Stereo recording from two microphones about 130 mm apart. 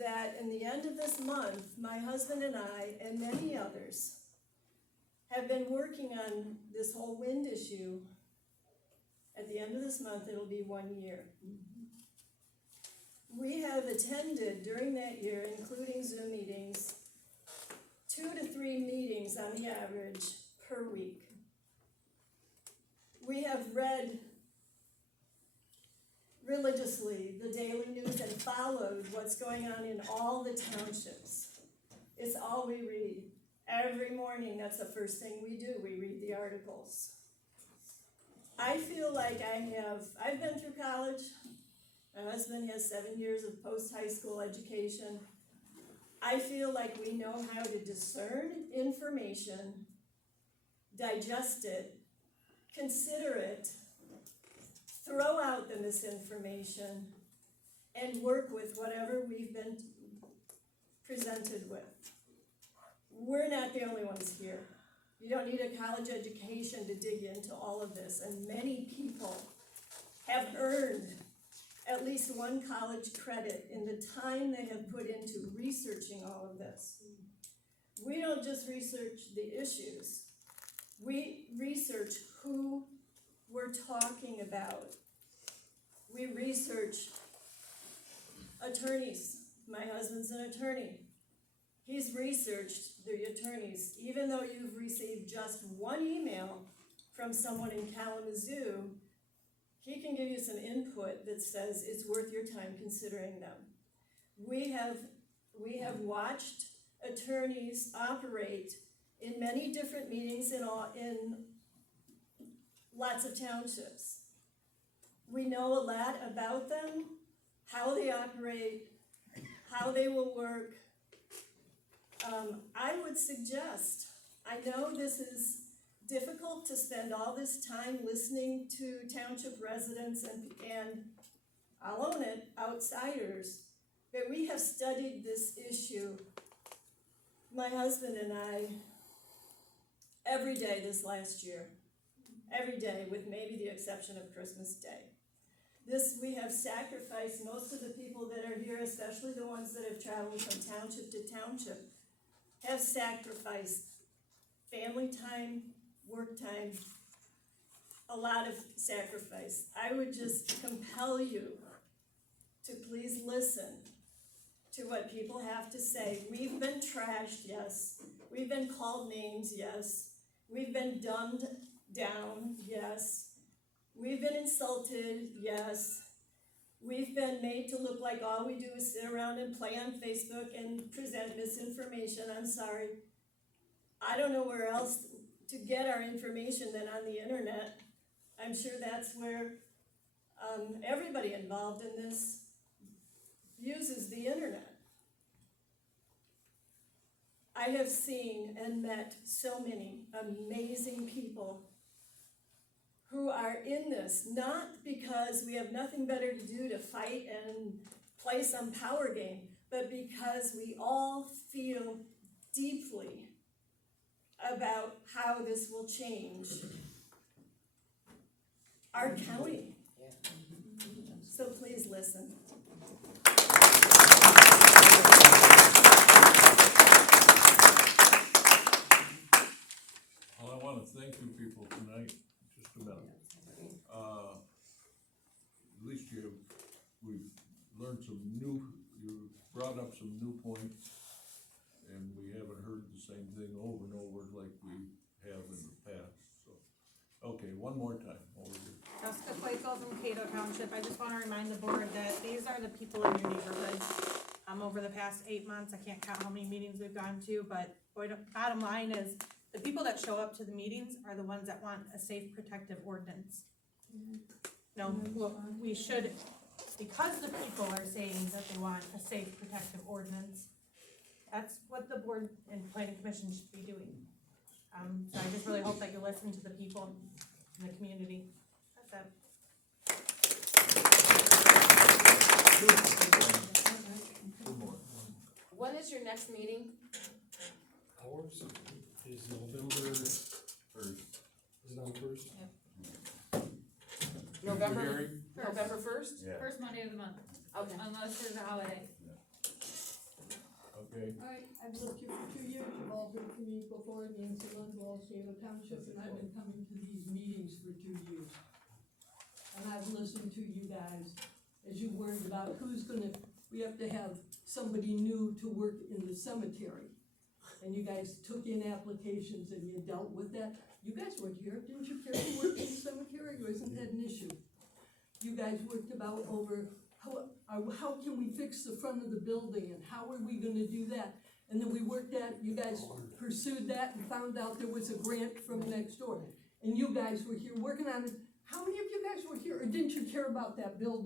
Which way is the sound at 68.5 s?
20° left (ahead or behind).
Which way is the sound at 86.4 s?
15° left (ahead or behind).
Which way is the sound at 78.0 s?
20° left (ahead or behind).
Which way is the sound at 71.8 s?
20° left (ahead or behind).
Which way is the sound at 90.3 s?
20° left (ahead or behind).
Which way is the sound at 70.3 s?
25° left (ahead or behind).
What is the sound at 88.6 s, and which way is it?
A woman's voice, 20° left (ahead or behind).